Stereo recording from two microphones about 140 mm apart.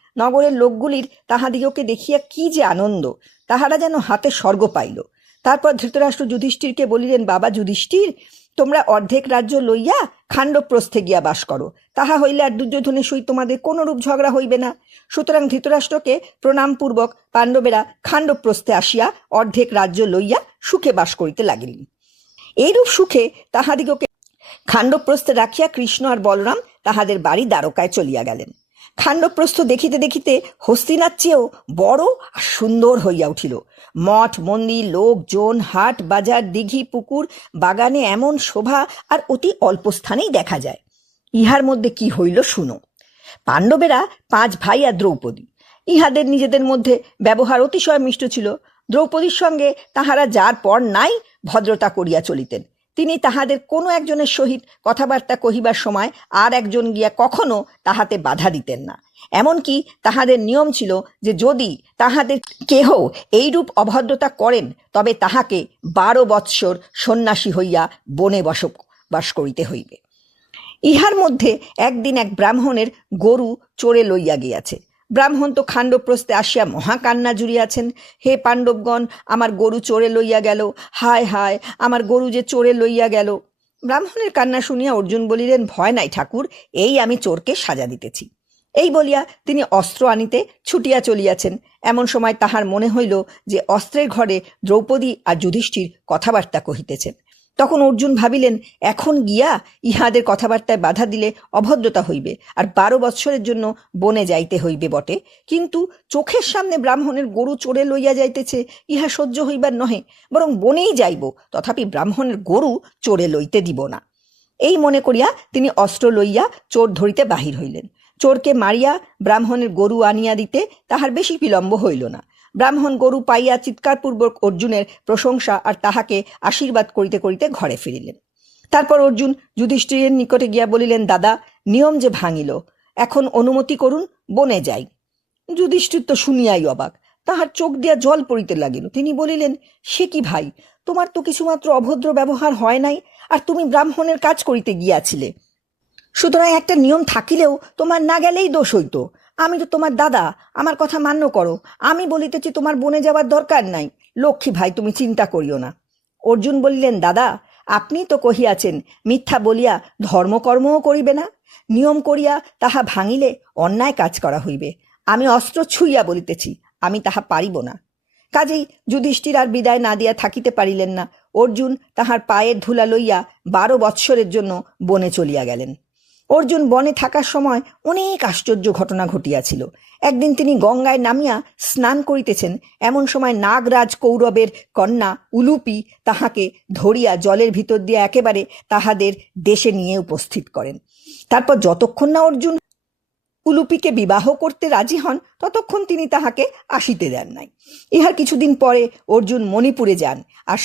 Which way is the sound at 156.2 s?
15° right (ahead or behind).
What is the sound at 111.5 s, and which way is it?
Speech, centre (ahead or behind).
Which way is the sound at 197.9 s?
20° right (ahead or behind).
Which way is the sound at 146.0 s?
20° right (ahead or behind).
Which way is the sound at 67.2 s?
5° left (ahead or behind).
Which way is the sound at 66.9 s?
Centre (ahead or behind).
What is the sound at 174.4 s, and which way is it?
Speech, centre (ahead or behind).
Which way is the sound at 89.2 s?
Centre (ahead or behind).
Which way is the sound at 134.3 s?
10° right (ahead or behind).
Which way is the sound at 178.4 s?
15° right (ahead or behind).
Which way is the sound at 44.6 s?
5° left (ahead or behind).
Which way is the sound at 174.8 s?
15° right (ahead or behind).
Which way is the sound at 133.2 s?
Centre (ahead or behind).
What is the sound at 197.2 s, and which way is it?
Speech, 30° right (ahead or behind).